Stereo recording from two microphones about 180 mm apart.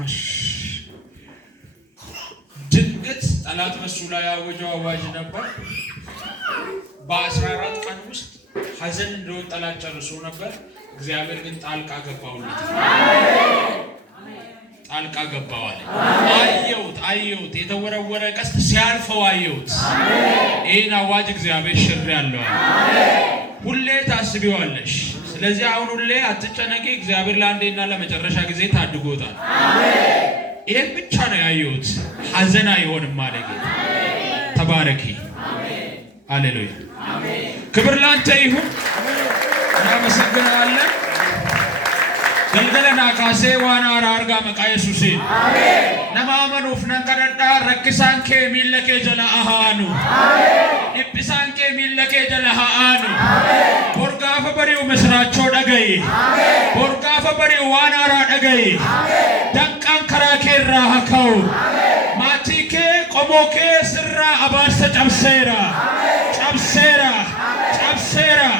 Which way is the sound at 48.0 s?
15° left (ahead or behind).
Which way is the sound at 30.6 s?
10° left (ahead or behind).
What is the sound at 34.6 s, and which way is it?
Speech, 10° left (ahead or behind).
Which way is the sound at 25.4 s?
10° left (ahead or behind).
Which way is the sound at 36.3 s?
15° left (ahead or behind).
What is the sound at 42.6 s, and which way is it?
A man's voice, 10° left (ahead or behind).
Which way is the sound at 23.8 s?
10° left (ahead or behind).